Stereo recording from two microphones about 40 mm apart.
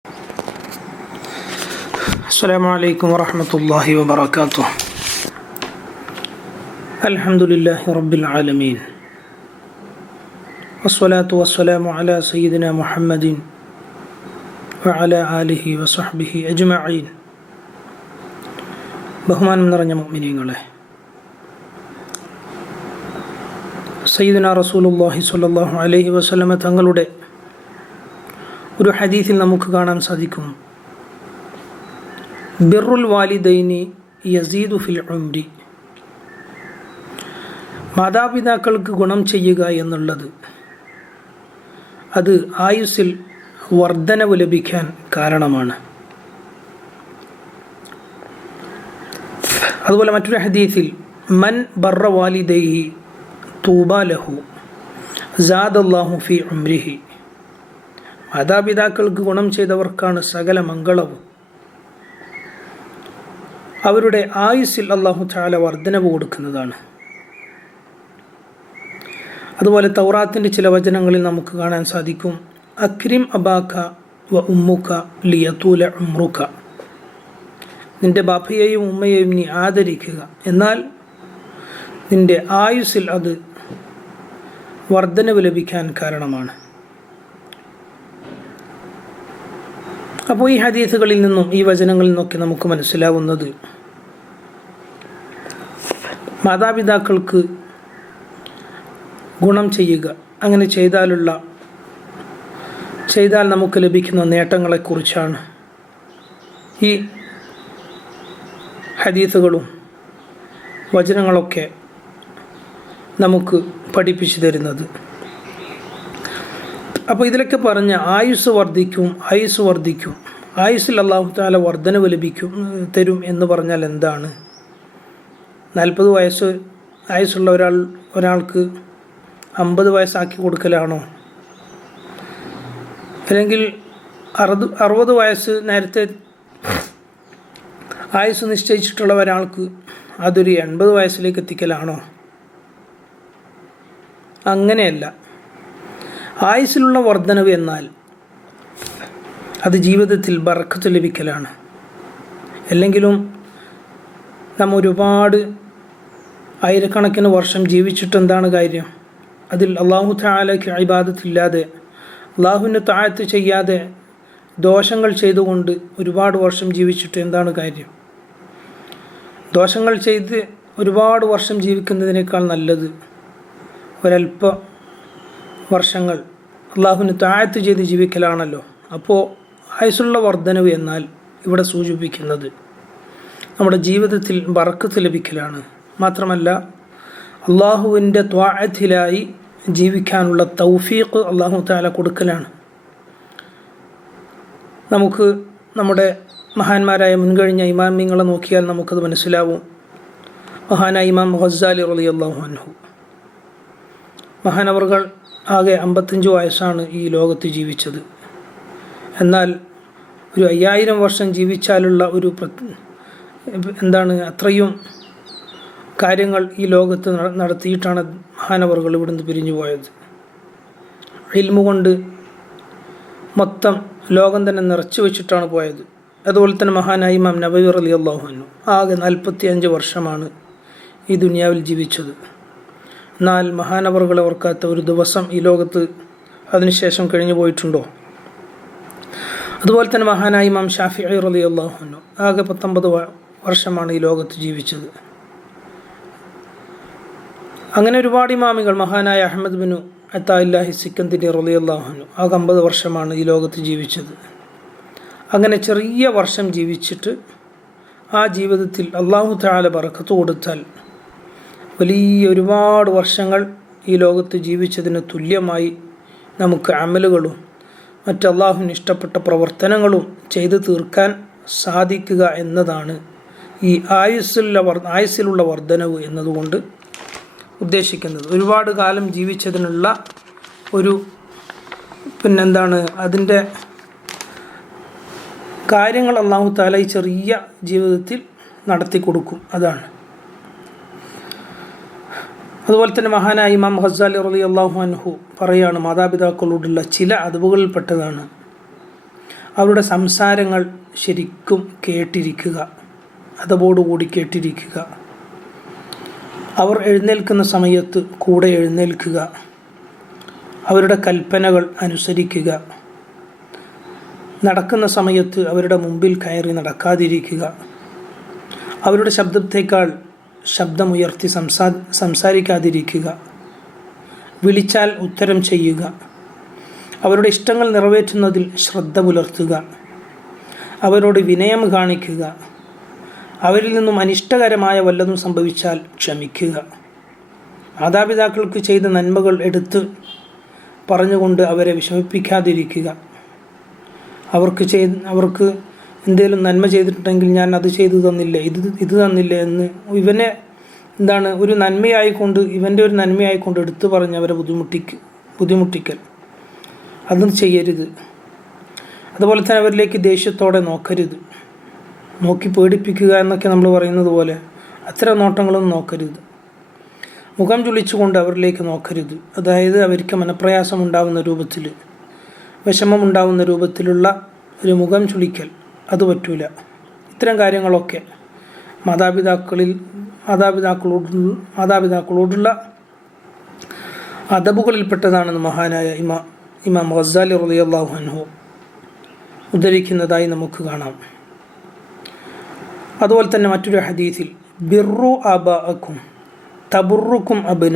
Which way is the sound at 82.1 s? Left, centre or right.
Left.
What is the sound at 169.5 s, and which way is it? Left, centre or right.
A man's voice, left.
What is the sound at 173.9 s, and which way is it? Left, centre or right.
A man's voice, left.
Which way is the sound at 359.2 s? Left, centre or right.
Left.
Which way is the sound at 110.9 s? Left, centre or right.
Left.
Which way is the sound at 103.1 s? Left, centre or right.
Left.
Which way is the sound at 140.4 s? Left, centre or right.
Left.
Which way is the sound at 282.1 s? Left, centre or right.
Left.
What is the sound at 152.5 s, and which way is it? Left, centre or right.
Speech, left.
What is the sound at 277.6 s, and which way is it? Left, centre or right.
A man's voice, left.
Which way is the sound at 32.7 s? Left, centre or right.
Left.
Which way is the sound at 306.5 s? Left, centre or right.
Left.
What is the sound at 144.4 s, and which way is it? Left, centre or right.
A man's voice, left.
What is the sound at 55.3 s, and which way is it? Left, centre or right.
Speech, left.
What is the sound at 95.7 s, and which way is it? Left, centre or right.
Whispering, left.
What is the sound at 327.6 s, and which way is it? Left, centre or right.
A man's voice, left.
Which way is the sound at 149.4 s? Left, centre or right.
Left.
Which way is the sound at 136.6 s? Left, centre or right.
Left.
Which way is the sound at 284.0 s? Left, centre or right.
Centre.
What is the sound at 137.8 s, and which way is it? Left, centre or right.
Speech, left.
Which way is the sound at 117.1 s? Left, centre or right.
Left.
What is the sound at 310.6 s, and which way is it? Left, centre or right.
A man's voice, left.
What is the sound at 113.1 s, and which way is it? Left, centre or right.
Speech, left.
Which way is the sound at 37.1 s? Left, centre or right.
Left.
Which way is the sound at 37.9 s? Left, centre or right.
Left.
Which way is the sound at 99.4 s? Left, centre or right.
Left.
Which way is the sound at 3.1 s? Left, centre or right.
Left.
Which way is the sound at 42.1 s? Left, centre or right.
Left.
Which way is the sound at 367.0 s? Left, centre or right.
Left.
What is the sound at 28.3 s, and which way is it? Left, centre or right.
Speech, left.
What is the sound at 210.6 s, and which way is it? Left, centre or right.
Speech, left.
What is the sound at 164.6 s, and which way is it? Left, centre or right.
A man's voice, left.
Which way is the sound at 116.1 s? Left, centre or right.
Left.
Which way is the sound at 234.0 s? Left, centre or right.
Left.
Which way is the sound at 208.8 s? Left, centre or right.
Left.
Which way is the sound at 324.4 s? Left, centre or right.
Left.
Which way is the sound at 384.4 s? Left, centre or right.
Left.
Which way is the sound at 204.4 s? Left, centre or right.
Left.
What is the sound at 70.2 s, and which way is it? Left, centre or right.
A man's voice, left.